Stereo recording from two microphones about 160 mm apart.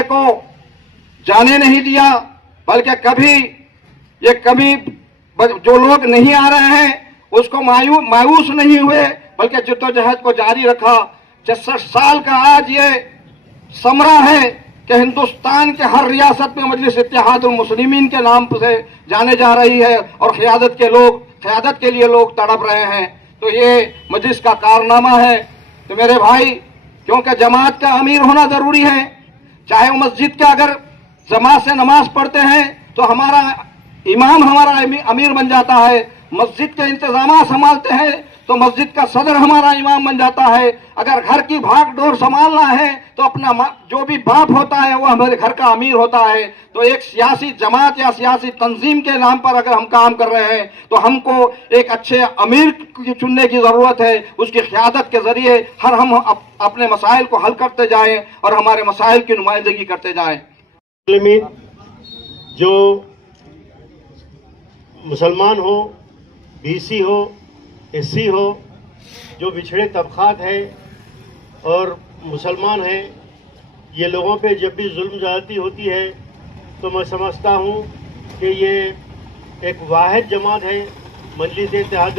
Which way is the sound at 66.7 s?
45° left (ahead or behind).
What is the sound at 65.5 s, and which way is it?
Speech, 35° left (ahead or behind).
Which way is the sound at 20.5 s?
15° left (ahead or behind).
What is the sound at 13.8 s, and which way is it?
A man's voice, 20° left (ahead or behind).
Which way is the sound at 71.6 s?
50° left (ahead or behind).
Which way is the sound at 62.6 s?
50° left (ahead or behind).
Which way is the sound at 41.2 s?
20° left (ahead or behind).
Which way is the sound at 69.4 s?
50° left (ahead or behind).